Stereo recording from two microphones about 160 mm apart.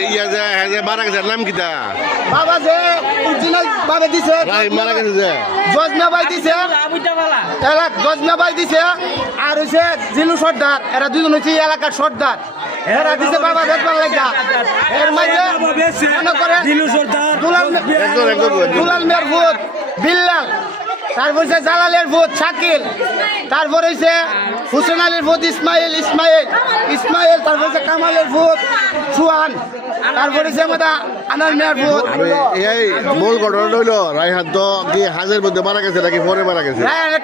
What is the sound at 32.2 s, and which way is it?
A man's voice, 20° left (ahead or behind).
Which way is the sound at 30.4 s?
10° right (ahead or behind).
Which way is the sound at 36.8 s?
Centre (ahead or behind).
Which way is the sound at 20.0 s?
5° right (ahead or behind).